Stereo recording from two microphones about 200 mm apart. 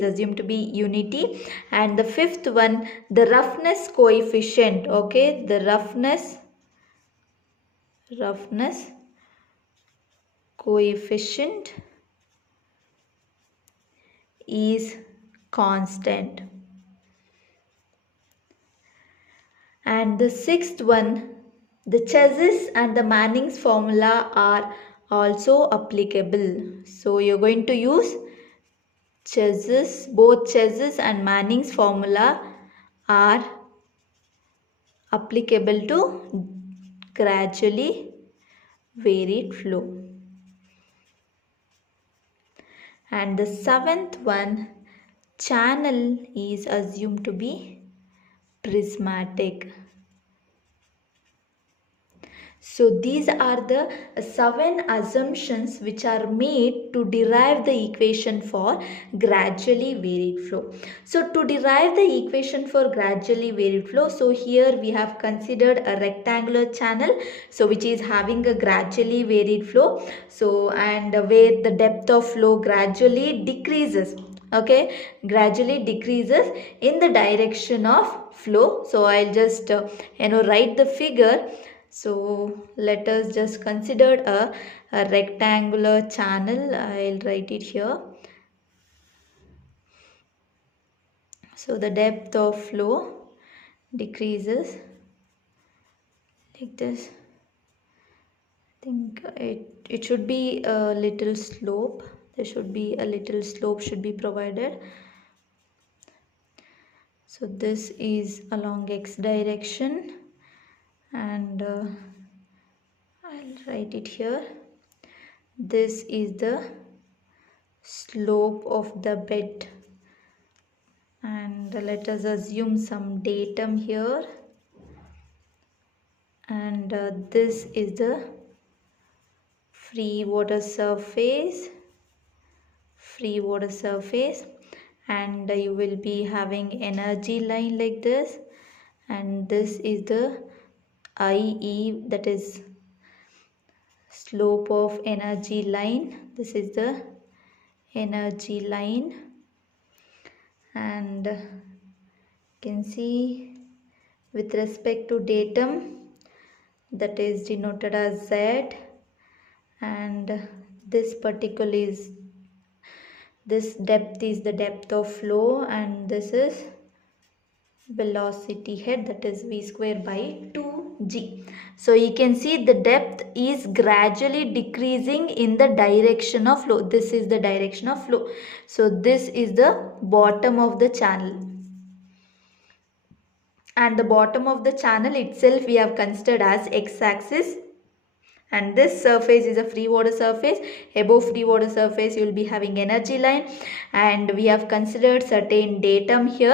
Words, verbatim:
assumed to be unity. And the fifth one, the roughness coefficient. Okay, the roughness roughness coefficient is constant. And the sixth one, the Chassis and the Manning's formula are also applicable. So you're going to use Chassis, both Chassis and Manning's formula are applicable to gradually varied flow. And the seventh one, channel is assumed to be prismatic. So these are the seven assumptions which are made to derive the equation for gradually varied flow. So to derive the equation for gradually varied flow, so here we have considered a rectangular channel, so which is having a gradually varied flow, so and where the depth of flow gradually decreases. Okay, gradually decreases in the direction of flow. So I'll just uh, you know write the figure. So let us just consider a, a rectangular channel. I'll write it here. So the depth of flow decreases like this. I think it, it should be a little slope. There should be a little slope should be provided. So this is along x direction. And uh, I'll write it here. This is the slope of the bed, and let us assume some datum here, and uh, this is the free water surface free water surface and uh, you will be having energy line like this, and this is the I E, that is slope of energy line. This is the energy line, and you can see with respect to datum, that is denoted as Z, and this particular is this depth is the depth of flow, and this is velocity head, that is v square by two g. So you can see the depth is gradually decreasing in the direction of flow. This is the direction of flow. So this is the bottom of the channel, and the bottom of the channel itself we have considered as x-axis, and this surface is a free water surface. Above free water surface you will be having energy line, and we have considered certain datum here.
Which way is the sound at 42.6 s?
50° left (ahead or behind).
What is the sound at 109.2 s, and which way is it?
Speech, 50° left (ahead or behind).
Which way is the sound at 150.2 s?
45° left (ahead or behind).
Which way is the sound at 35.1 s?
45° left (ahead or behind).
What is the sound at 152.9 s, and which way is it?
A woman's voice, 45° left (ahead or behind).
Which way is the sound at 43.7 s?
45° left (ahead or behind).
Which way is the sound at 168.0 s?
45° left (ahead or behind).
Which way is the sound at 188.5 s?
55° left (ahead or behind).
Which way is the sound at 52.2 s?
45° left (ahead or behind).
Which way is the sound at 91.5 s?
45° left (ahead or behind).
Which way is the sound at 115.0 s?
45° left (ahead or behind).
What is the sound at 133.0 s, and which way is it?
Speech, 50° left (ahead or behind).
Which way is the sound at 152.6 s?
45° left (ahead or behind).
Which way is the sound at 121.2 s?
45° left (ahead or behind).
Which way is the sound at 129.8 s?
50° left (ahead or behind).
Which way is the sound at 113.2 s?
45° left (ahead or behind).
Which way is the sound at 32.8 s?
50° left (ahead or behind).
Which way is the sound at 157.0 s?
45° left (ahead or behind).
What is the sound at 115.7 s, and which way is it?
Speech, 50° left (ahead or behind).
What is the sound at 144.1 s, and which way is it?
Speech, 45° left (ahead or behind).